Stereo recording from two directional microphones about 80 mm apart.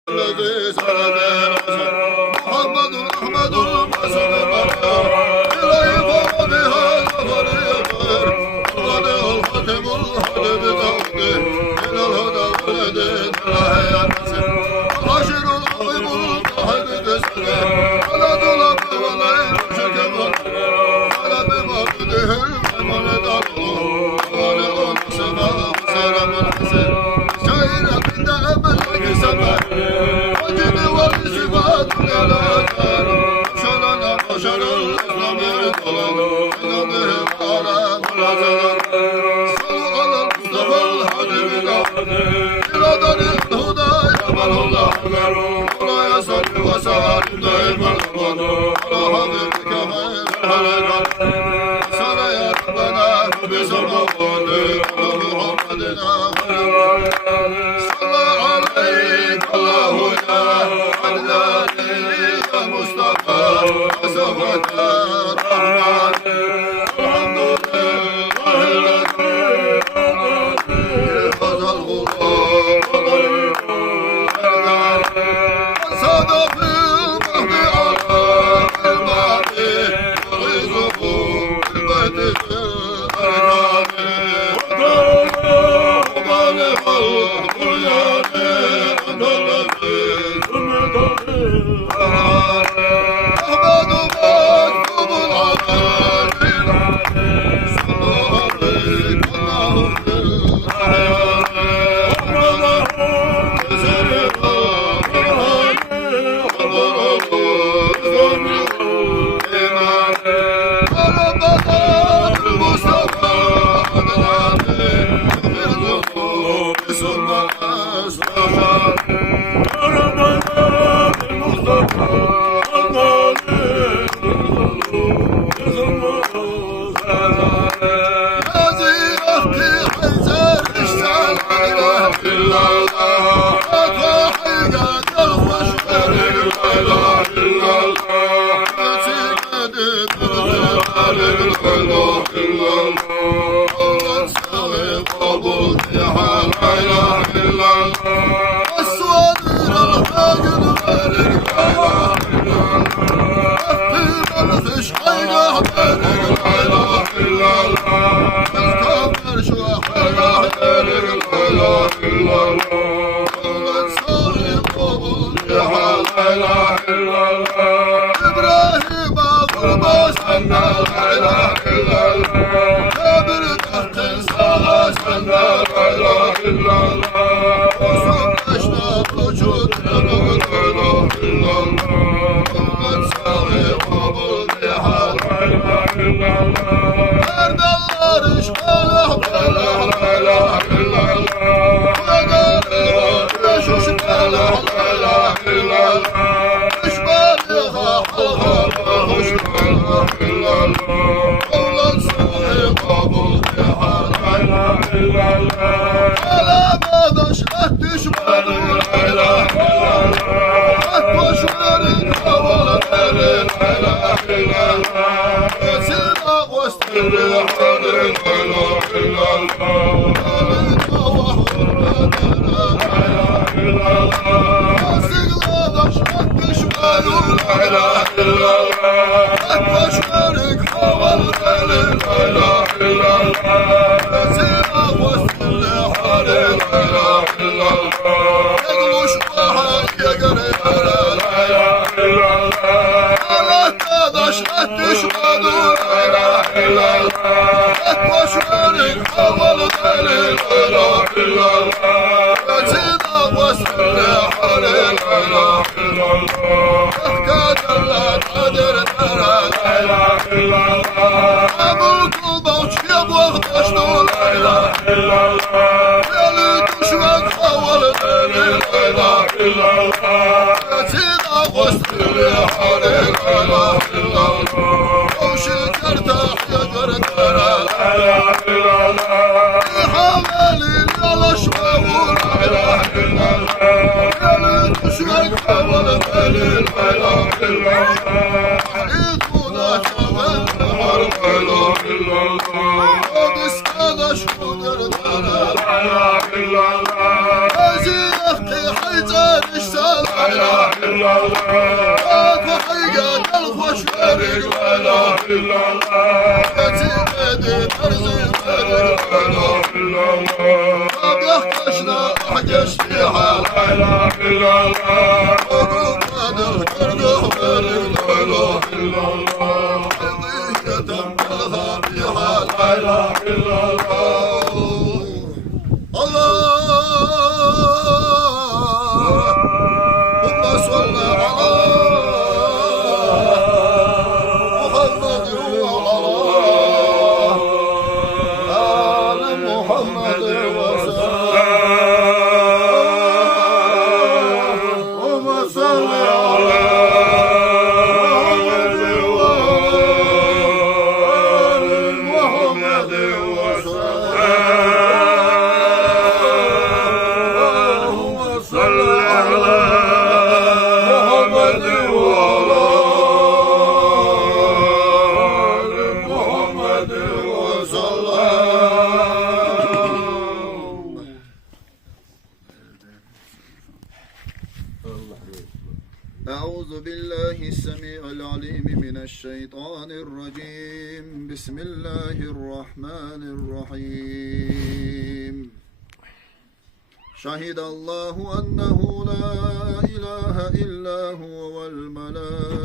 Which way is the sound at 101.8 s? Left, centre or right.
Left.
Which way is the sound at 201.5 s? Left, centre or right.
Centre.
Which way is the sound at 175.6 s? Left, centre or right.
Centre.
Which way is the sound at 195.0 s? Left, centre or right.
Centre.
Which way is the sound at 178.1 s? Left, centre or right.
Centre.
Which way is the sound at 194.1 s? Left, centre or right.
Centre.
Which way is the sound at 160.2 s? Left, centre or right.
Centre.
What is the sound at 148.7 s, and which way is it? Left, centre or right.
Child singing, centre.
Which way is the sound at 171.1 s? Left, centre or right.
Centre.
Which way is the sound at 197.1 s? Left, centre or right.
Centre.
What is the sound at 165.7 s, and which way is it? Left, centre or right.
Mantra, centre.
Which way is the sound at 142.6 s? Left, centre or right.
Centre.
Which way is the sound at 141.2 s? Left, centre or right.
Centre.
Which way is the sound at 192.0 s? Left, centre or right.
Centre.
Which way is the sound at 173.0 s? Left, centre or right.
Centre.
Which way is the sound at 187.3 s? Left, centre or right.
Centre.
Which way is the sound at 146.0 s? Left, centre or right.
Centre.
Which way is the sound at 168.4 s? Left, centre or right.
Centre.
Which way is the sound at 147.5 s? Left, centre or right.
Centre.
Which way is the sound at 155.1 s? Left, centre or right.
Centre.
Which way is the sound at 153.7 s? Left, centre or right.
Centre.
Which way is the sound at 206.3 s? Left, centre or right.
Centre.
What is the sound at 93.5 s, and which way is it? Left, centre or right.
Music, centre.